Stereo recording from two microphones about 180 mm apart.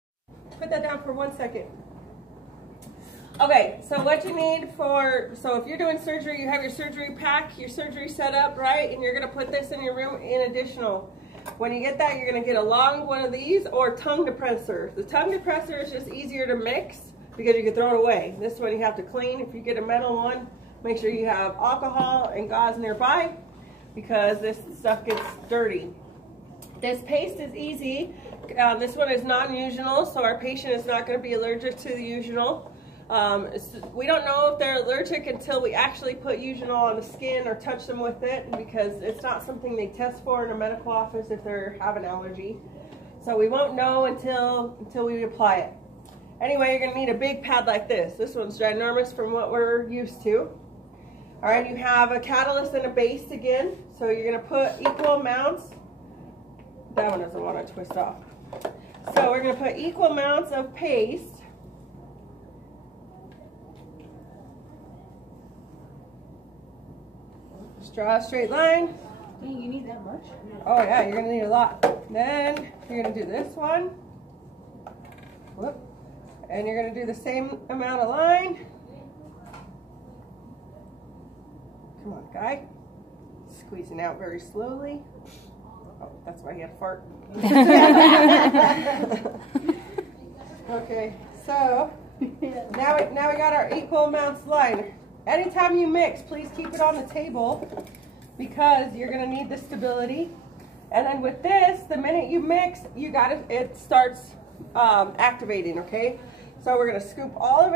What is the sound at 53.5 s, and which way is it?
A woman's voice, 60° left (ahead or behind).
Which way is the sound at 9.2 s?
65° left (ahead or behind).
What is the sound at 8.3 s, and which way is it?
A woman's voice, 65° left (ahead or behind).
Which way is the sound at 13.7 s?
65° left (ahead or behind).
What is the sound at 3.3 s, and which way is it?
A woman's voice, 60° left (ahead or behind).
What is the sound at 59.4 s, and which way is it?
A woman's voice, 50° left (ahead or behind).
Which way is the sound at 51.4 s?
50° left (ahead or behind).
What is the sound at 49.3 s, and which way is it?
A woman's voice, 60° left (ahead or behind).